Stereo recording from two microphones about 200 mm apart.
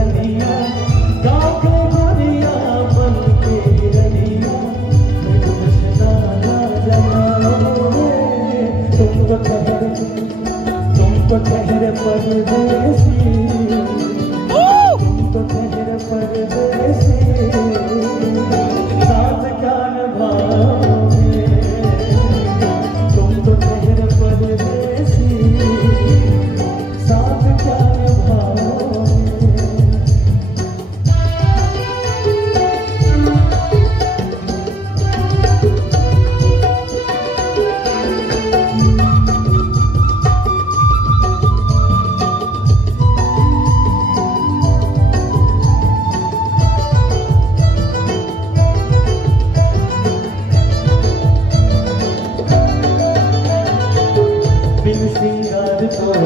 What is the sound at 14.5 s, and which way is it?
Music, 25° right (ahead or behind).